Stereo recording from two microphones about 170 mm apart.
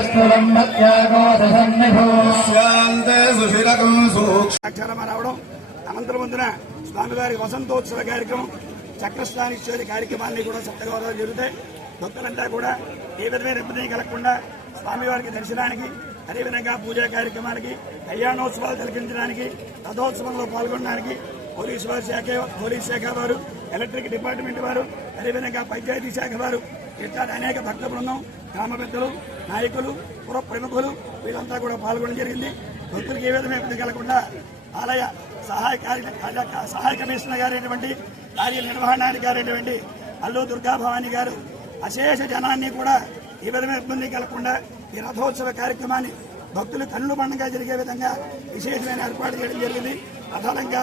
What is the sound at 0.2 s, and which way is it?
A man's voice, 30° left (ahead or behind).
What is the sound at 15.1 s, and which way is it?
Speech, 20° right (ahead or behind).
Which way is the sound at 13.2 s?
20° right (ahead or behind).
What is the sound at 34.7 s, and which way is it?
A man's voice, 20° right (ahead or behind).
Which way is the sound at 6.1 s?
20° right (ahead or behind).